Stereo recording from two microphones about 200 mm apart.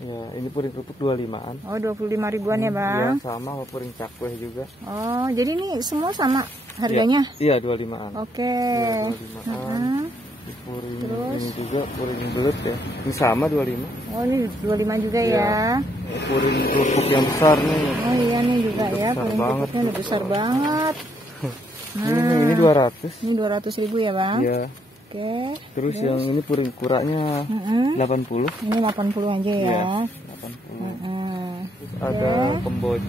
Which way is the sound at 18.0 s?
25° right (ahead or behind).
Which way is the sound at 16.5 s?
45° left (ahead or behind).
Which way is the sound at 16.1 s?
60° left (ahead or behind).